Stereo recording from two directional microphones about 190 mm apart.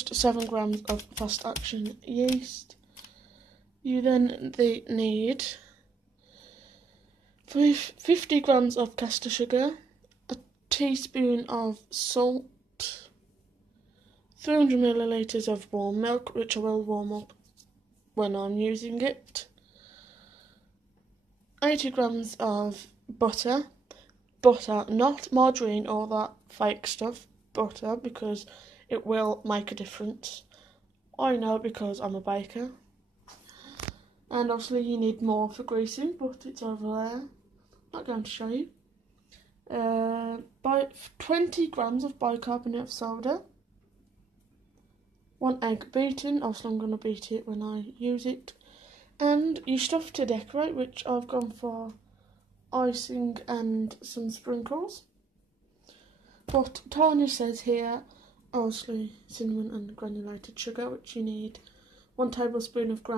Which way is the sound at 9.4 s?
35° right (ahead or behind).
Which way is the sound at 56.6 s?
45° right (ahead or behind).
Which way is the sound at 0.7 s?
15° right (ahead or behind).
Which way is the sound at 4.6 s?
10° right (ahead or behind).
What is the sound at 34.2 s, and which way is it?
Speech, 30° right (ahead or behind).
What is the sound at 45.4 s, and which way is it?
Speech, 20° right (ahead or behind).